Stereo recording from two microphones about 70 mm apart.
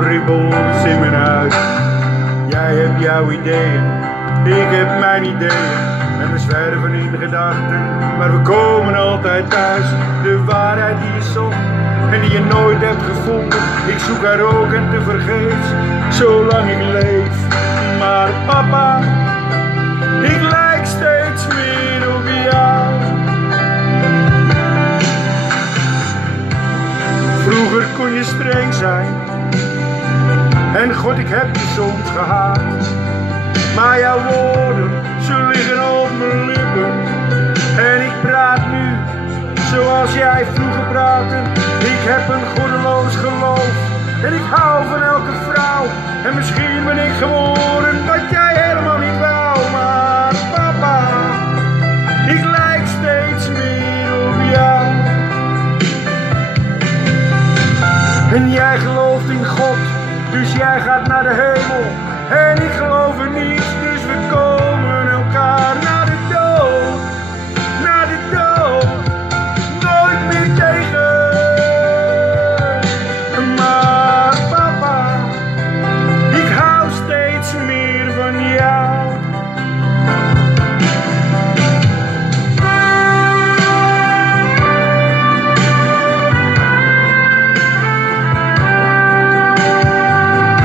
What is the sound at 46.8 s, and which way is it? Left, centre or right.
Music, left.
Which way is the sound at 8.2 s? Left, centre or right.
Left.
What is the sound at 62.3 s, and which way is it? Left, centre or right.
Music, centre.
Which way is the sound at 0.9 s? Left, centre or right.
Left.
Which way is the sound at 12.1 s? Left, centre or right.
Left.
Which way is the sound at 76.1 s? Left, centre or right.
Left.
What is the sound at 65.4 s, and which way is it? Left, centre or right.
Music, left.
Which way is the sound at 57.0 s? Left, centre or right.
Centre.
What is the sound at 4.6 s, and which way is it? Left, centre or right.
Music, left.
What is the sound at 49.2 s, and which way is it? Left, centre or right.
Music, left.